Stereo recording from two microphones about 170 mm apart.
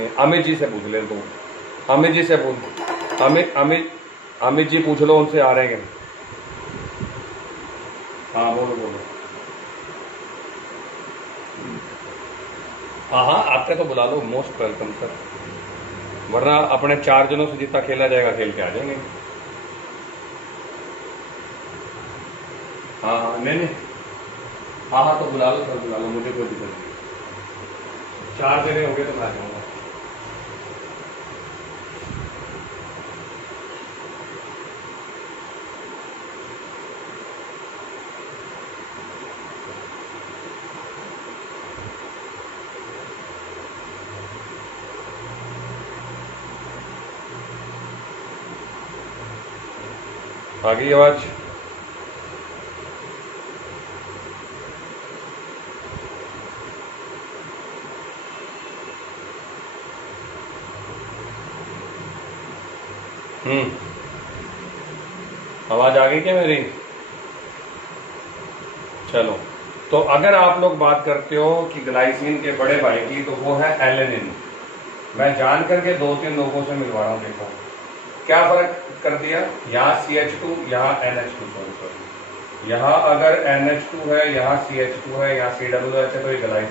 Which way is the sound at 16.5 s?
45° right (ahead or behind).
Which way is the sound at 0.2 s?
25° right (ahead or behind).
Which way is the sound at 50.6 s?
30° right (ahead or behind).